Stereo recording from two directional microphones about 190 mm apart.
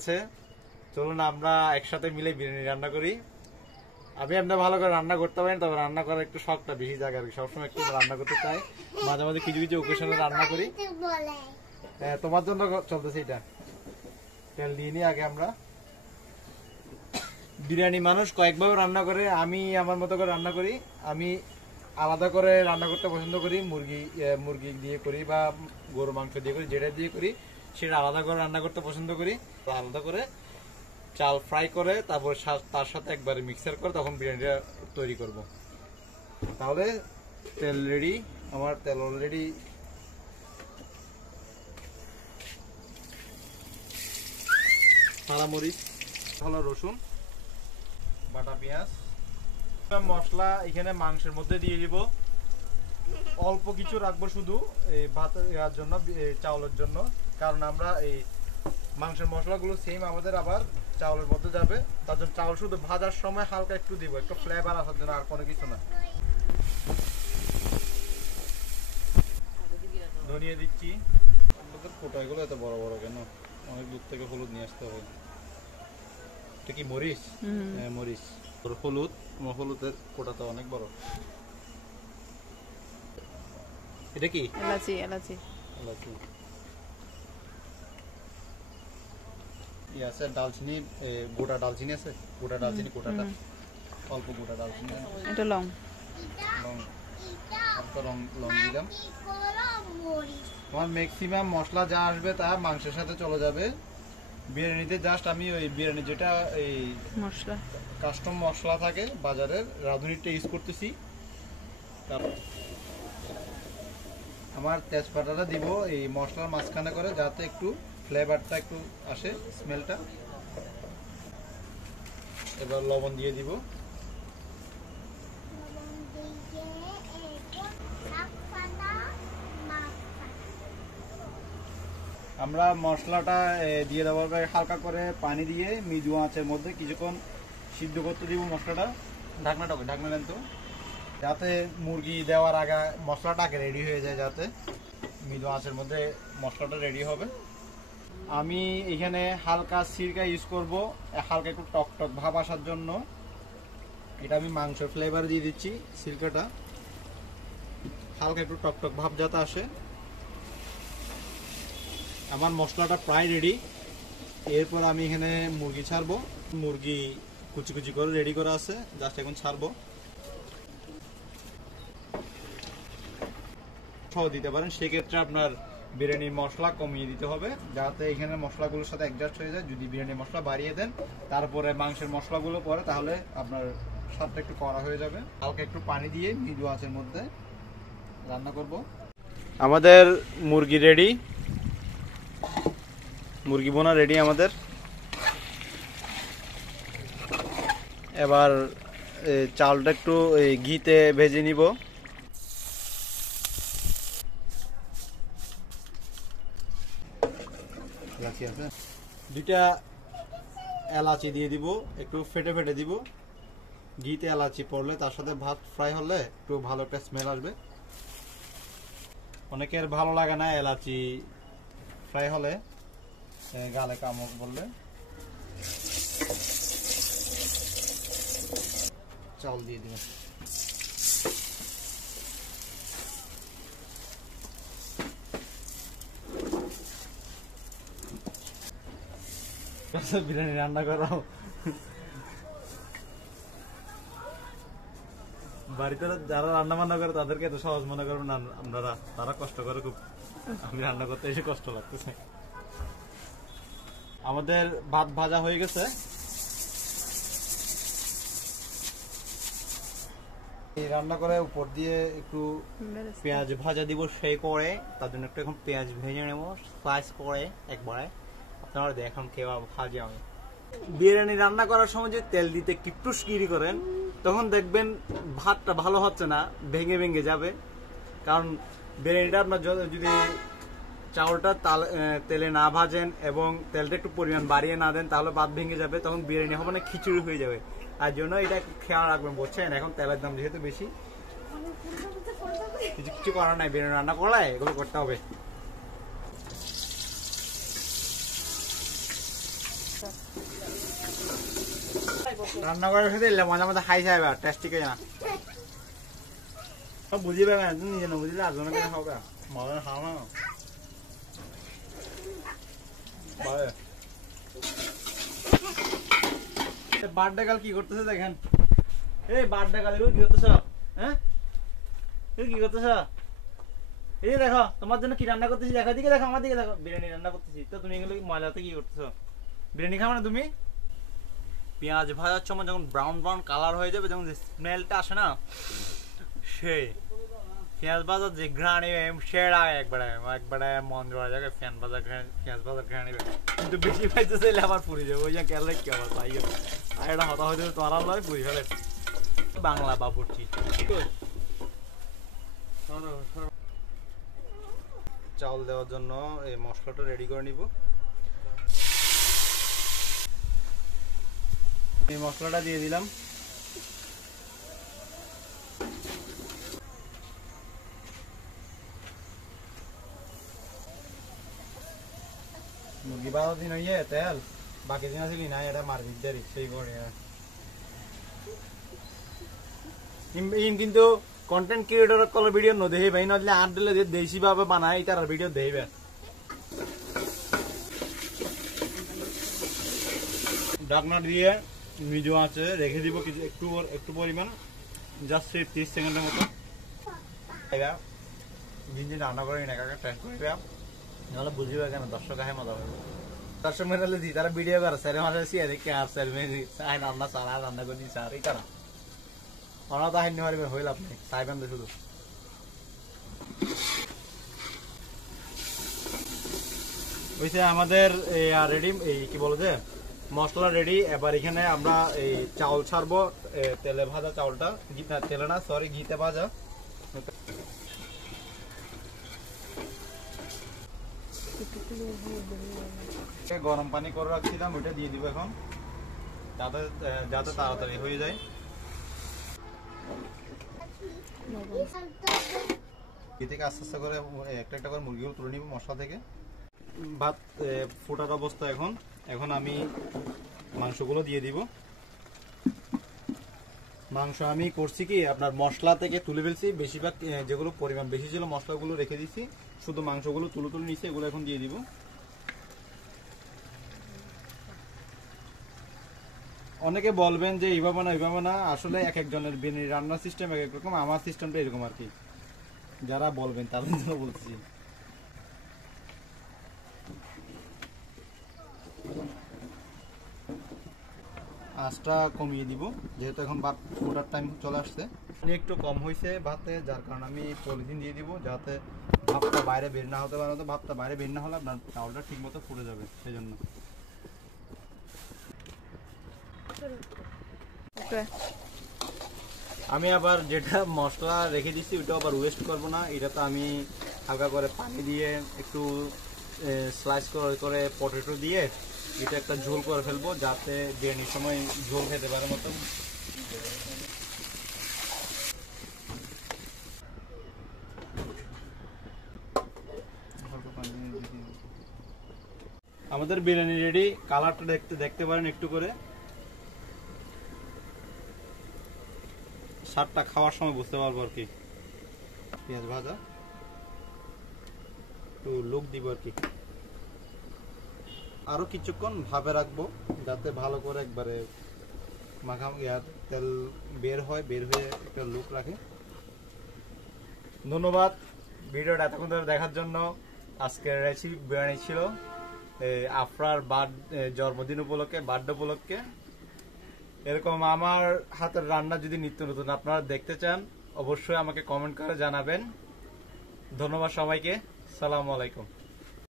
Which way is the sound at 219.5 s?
30° right (ahead or behind).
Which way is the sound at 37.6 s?
15° right (ahead or behind).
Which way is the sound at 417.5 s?
35° right (ahead or behind).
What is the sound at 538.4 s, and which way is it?
A man's voice, 30° right (ahead or behind).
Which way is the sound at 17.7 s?
30° right (ahead or behind).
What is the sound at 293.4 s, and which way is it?
Speech, 25° right (ahead or behind).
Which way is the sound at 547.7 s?
20° right (ahead or behind).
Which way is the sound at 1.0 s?
20° right (ahead or behind).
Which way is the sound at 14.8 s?
20° right (ahead or behind).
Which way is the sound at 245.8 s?
15° right (ahead or behind).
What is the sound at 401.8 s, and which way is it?
Speech, 20° right (ahead or behind).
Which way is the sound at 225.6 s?
Centre (ahead or behind).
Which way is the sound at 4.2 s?
25° right (ahead or behind).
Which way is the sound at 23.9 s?
25° right (ahead or behind).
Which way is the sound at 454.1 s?
45° right (ahead or behind).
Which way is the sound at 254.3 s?
30° right (ahead or behind).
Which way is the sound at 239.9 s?
35° right (ahead or behind).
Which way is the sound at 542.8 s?
35° right (ahead or behind).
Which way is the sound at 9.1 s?
30° right (ahead or behind).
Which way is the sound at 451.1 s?
45° right (ahead or behind).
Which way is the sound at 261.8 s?
35° right (ahead or behind).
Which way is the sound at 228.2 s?
Centre (ahead or behind).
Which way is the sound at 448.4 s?
30° right (ahead or behind).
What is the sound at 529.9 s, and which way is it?
A man's voice, 35° right (ahead or behind).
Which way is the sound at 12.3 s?
20° right (ahead or behind).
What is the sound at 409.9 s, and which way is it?
Speech, 25° right (ahead or behind).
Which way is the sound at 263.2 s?
40° right (ahead or behind).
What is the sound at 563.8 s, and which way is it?
Speech, 20° right (ahead or behind).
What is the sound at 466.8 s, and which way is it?
Speech, 35° right (ahead or behind).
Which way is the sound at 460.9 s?
25° right (ahead or behind).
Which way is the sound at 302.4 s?
15° right (ahead or behind).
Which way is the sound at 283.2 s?
15° right (ahead or behind).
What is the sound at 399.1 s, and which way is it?
Speech, 20° right (ahead or behind).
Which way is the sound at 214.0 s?
35° right (ahead or behind).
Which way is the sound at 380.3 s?
20° right (ahead or behind).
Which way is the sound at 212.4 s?
30° right (ahead or behind).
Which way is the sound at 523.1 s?
35° right (ahead or behind).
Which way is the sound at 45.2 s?
40° right (ahead or behind).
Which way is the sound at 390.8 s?
45° right (ahead or behind).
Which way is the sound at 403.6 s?
15° right (ahead or behind).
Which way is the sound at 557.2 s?
20° right (ahead or behind).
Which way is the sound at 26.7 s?
25° right (ahead or behind).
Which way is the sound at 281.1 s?
15° right (ahead or behind).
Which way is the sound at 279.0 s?
15° right (ahead or behind).